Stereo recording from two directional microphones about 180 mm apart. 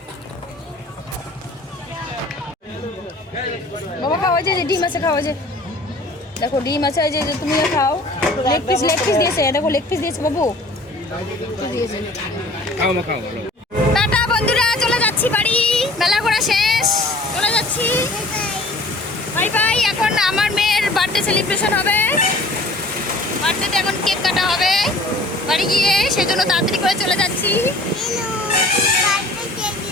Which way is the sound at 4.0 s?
20° left (ahead or behind).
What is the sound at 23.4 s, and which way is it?
Vehicle, 5° left (ahead or behind).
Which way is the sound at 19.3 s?
10° left (ahead or behind).